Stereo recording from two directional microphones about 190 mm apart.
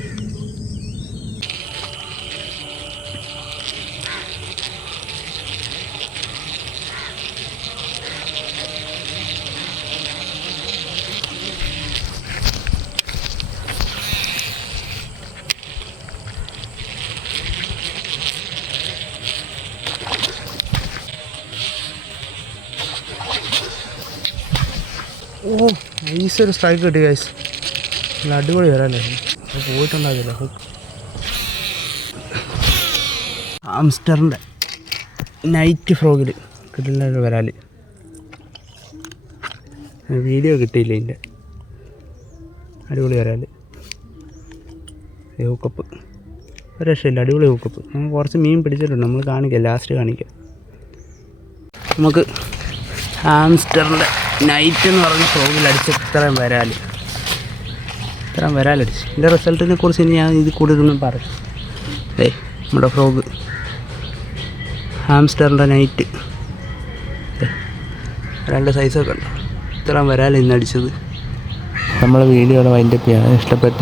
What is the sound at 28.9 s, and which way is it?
Speech, 50° right (ahead or behind).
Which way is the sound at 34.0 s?
5° left (ahead or behind).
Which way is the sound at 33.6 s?
Centre (ahead or behind).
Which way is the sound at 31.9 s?
25° right (ahead or behind).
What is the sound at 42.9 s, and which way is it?
A man's voice, 20° left (ahead or behind).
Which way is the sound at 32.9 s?
20° right (ahead or behind).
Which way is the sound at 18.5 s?
55° right (ahead or behind).